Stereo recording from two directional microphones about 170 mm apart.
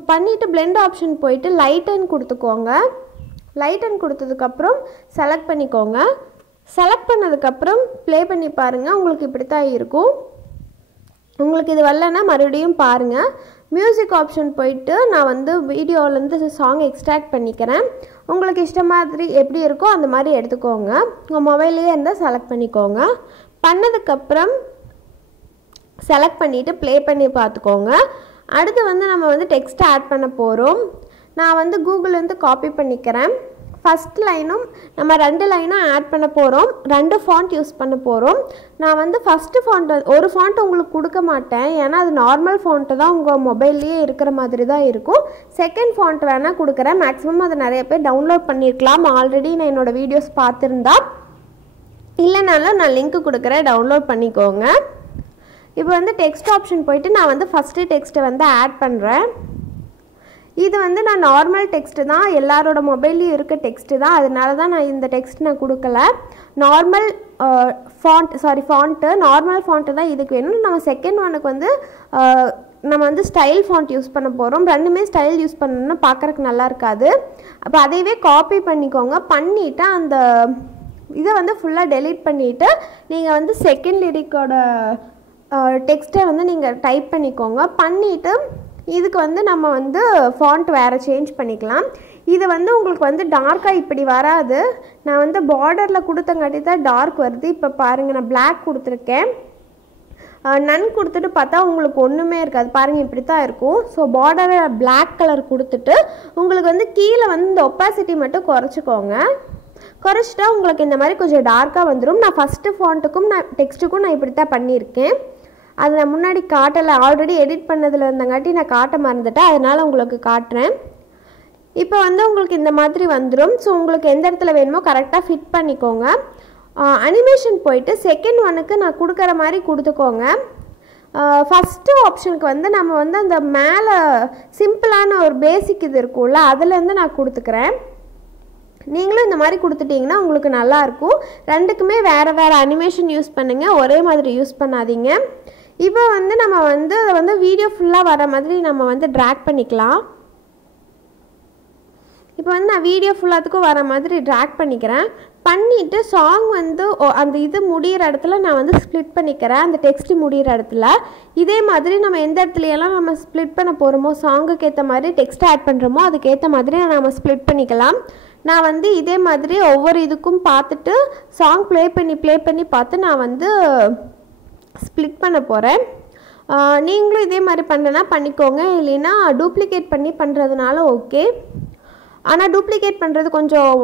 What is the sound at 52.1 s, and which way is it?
A woman's voice, 30° right (ahead or behind).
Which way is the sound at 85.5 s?
15° right (ahead or behind).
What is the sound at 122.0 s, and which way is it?
A woman's voice, 35° right (ahead or behind).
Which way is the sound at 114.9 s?
20° right (ahead or behind).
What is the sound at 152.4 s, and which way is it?
A woman's voice, 30° right (ahead or behind).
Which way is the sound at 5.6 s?
35° right (ahead or behind).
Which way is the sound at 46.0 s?
20° right (ahead or behind).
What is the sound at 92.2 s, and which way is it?
A woman's voice, 15° right (ahead or behind).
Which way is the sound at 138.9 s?
20° right (ahead or behind).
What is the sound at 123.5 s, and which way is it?
A woman's voice, 15° right (ahead or behind).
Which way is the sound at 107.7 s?
20° right (ahead or behind).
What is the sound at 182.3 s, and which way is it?
A woman's voice, 25° right (ahead or behind).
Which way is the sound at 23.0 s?
35° right (ahead or behind).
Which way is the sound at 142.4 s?
40° right (ahead or behind).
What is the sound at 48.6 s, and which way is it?
A woman's voice, 40° right (ahead or behind).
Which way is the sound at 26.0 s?
30° right (ahead or behind).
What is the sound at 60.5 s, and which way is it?
A woman's voice, 20° right (ahead or behind).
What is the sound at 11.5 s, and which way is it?
A woman's voice, 25° right (ahead or behind).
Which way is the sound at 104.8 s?
30° right (ahead or behind).